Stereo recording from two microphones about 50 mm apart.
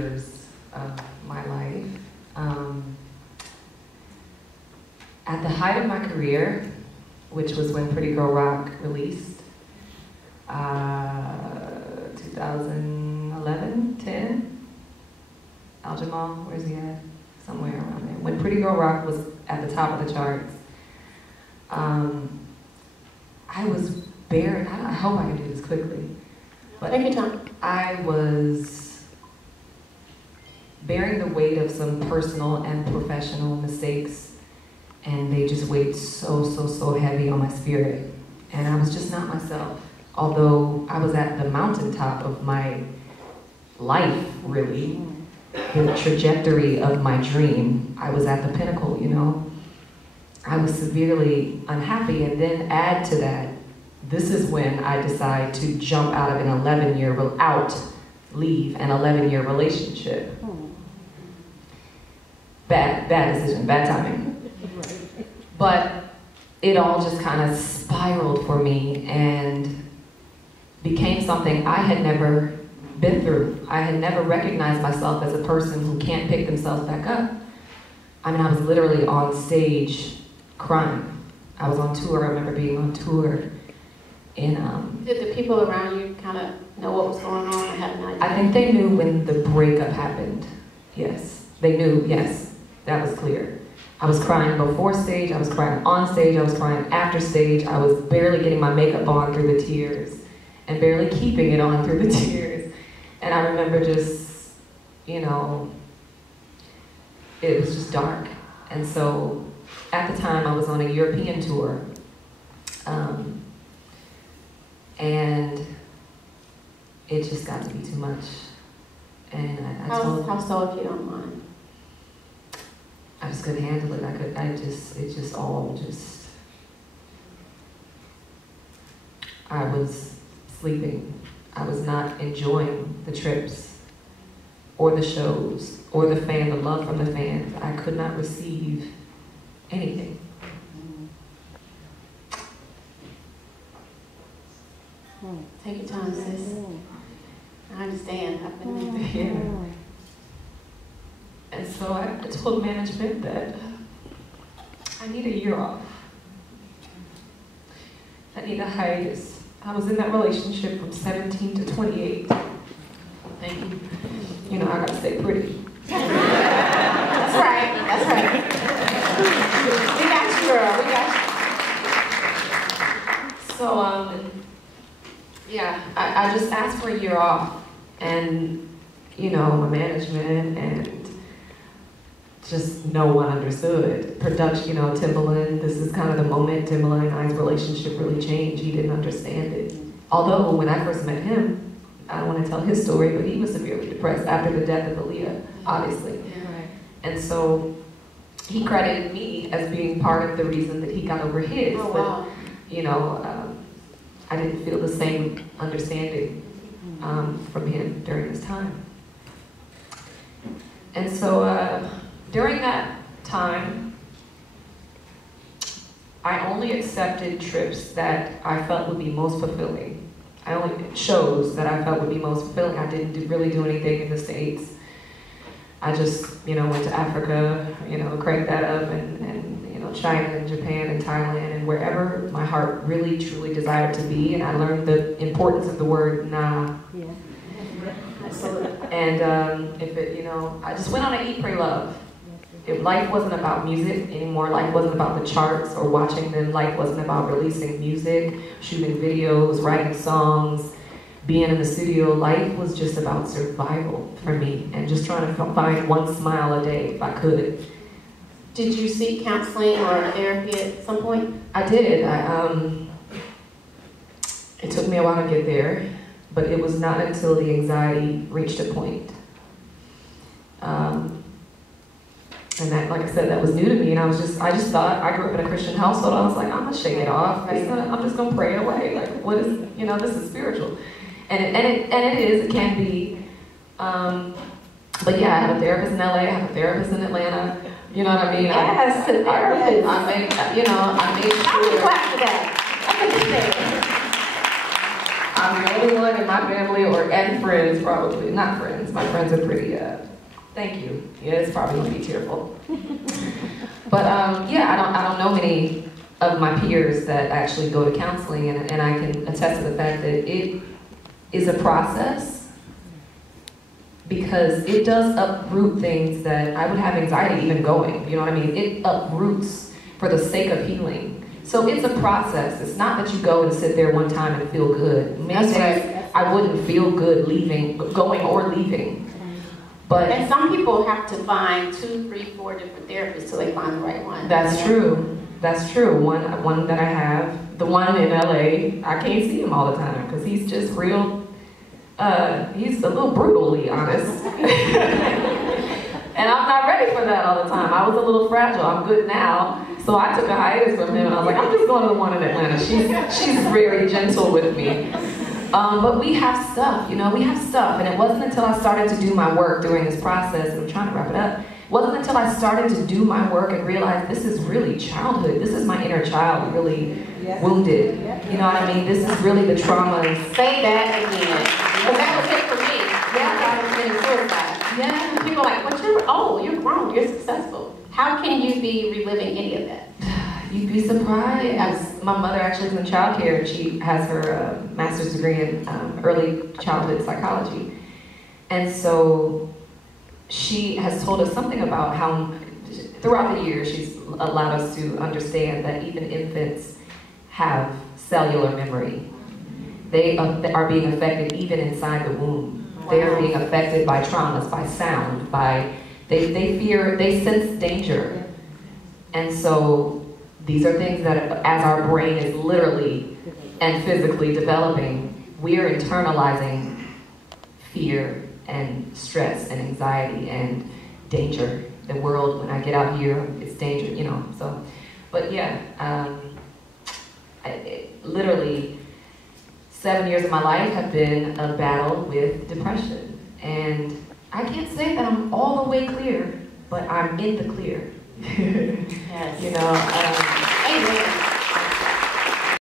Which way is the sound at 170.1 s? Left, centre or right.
Centre.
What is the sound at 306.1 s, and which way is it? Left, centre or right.
A woman's voice, centre.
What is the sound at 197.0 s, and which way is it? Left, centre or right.
Speech, centre.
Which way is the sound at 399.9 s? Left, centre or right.
Centre.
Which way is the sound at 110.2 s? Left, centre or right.
Centre.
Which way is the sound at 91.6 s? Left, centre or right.
Centre.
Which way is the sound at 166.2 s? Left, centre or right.
Right.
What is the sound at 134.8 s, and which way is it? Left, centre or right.
A woman's voice, centre.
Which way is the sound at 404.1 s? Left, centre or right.
Centre.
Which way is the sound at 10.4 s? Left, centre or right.
Centre.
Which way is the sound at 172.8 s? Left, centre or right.
Centre.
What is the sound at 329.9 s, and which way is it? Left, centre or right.
Speech, centre.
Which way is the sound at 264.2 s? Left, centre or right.
Centre.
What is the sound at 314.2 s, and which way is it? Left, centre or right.
A woman's voice, centre.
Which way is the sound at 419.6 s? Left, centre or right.
Centre.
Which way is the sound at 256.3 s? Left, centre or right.
Centre.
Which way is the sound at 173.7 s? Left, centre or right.
Centre.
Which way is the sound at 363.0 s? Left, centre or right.
Centre.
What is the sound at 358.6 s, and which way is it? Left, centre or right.
A man's voice, centre.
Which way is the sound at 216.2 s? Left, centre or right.
Centre.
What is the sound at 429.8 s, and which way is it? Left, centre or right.
A man's voice, centre.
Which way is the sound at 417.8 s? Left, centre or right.
Centre.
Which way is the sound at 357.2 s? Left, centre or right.
Centre.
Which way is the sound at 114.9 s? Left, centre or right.
Centre.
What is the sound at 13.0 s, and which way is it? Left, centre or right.
Mantra, centre.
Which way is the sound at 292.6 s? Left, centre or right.
Right.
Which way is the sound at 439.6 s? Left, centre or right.
Centre.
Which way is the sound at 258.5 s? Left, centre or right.
Centre.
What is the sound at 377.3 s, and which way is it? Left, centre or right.
A woman's voice, centre.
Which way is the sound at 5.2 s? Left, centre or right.
Centre.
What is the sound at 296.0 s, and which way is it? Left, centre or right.
A woman's voice, centre.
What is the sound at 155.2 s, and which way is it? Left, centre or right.
A man's voice, centre.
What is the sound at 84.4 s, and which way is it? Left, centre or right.
A woman's voice, centre.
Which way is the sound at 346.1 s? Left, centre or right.
Centre.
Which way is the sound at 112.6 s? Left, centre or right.
Centre.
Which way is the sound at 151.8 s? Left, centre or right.
Centre.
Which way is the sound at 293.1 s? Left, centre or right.
Right.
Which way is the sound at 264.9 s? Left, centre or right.
Centre.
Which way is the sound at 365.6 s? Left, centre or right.
Centre.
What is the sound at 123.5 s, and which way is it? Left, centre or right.
A woman's voice, centre.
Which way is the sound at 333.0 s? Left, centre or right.
Centre.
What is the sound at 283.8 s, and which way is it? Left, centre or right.
A woman's voice, centre.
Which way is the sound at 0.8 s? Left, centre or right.
Centre.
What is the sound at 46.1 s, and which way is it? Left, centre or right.
Speech, centre.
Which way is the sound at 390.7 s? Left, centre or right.
Centre.